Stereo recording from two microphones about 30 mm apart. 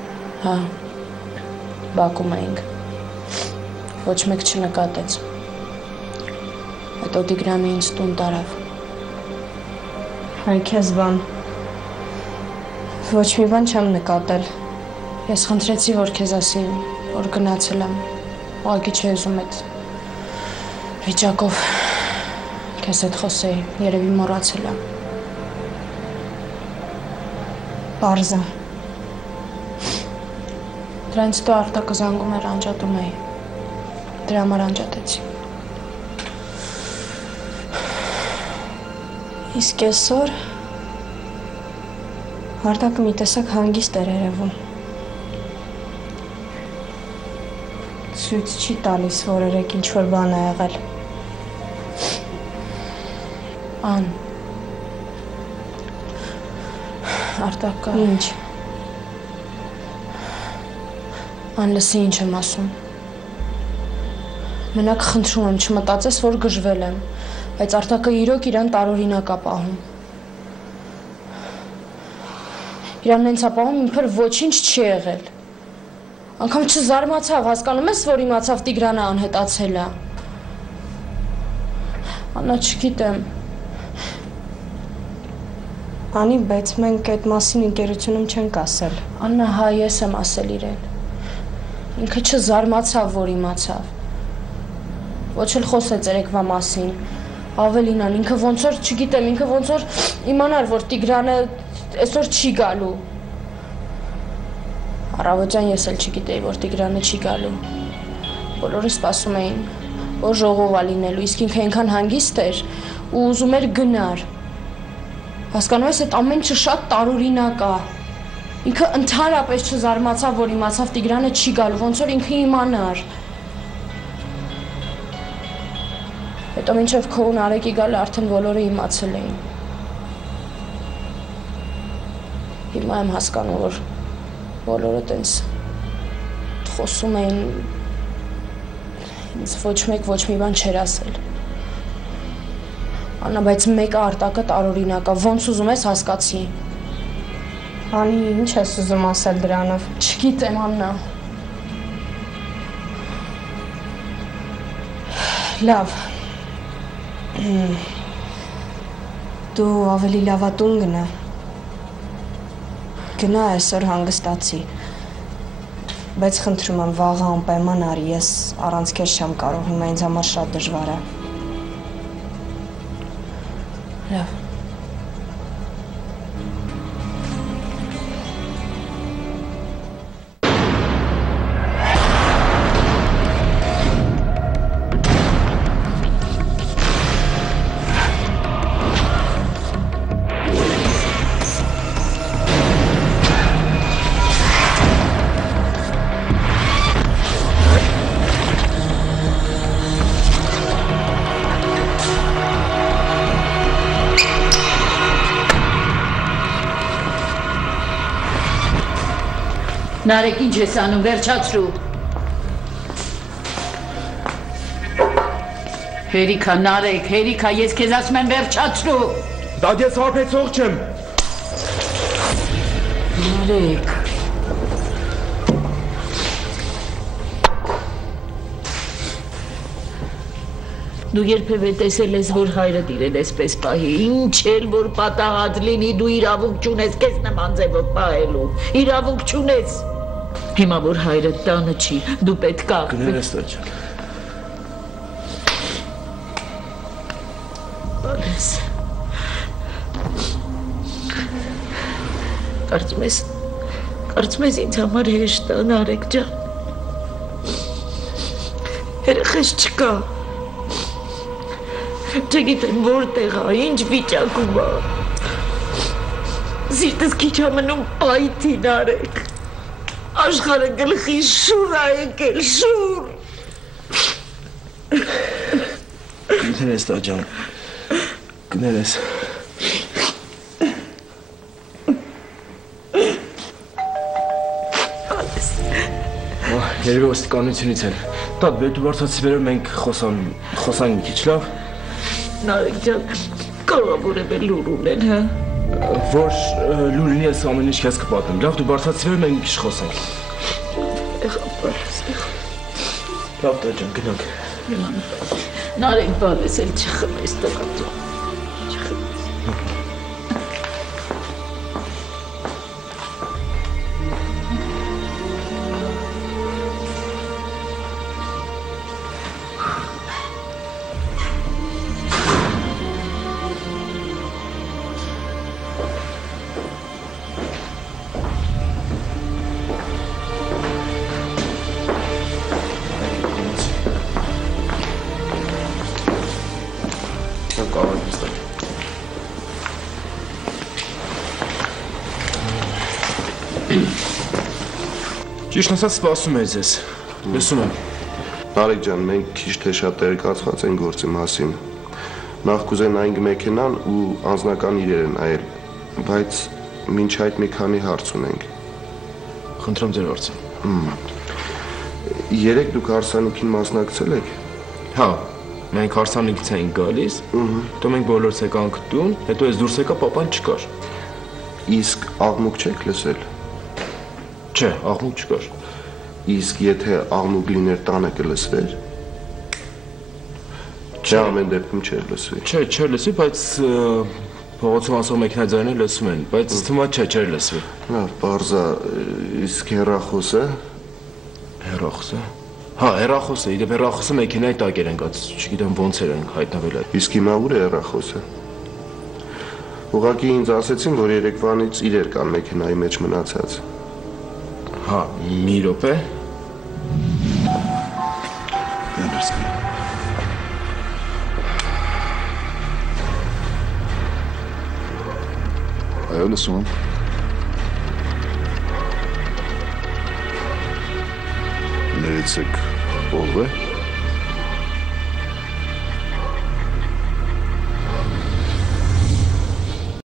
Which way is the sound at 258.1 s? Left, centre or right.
Right.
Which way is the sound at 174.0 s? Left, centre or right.
Right.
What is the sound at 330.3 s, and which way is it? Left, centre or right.
Music, right.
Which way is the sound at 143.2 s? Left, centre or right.
Right.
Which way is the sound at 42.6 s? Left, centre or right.
Right.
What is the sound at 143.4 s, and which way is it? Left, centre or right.
A man's voice, right.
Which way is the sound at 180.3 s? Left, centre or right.
Centre.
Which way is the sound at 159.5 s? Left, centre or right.
Centre.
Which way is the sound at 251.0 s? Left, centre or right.
Right.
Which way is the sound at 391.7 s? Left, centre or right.
Centre.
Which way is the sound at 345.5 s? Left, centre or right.
Centre.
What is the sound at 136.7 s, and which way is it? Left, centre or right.
A woman's voice, right.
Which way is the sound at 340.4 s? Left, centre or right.
Centre.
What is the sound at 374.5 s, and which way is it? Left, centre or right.
Speech, centre.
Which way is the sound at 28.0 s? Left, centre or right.
Centre.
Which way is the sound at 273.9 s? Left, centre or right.
Right.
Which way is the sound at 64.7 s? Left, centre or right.
Centre.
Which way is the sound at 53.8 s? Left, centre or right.
Centre.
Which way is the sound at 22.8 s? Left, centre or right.
Right.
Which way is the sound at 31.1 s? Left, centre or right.
Centre.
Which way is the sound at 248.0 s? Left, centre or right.
Centre.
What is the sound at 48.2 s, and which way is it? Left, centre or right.
A woman's voice, right.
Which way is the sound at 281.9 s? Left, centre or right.
Centre.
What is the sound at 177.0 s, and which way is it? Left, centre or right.
Music, centre.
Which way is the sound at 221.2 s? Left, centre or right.
Centre.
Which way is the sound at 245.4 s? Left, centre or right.
Centre.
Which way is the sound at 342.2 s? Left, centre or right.
Centre.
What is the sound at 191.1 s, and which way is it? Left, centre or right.
Music, centre.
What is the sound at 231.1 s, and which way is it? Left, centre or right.
A woman's voice, centre.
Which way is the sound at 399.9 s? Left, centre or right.
Right.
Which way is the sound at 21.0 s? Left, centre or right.
Right.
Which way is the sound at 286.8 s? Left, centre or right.
Right.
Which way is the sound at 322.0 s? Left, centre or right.
Right.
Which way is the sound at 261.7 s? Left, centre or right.
Centre.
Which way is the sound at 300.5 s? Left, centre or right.
Centre.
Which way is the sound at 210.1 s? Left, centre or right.
Right.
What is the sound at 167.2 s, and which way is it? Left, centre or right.
A woman's voice, centre.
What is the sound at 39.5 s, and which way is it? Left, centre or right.
A woman's voice, right.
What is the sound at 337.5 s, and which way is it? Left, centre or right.
Music, right.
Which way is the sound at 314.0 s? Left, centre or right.
Centre.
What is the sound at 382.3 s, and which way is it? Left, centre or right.
Speech, right.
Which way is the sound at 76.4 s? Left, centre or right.
Centre.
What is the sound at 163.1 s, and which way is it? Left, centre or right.
A man's voice, centre.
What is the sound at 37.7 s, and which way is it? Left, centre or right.
Gasp, centre.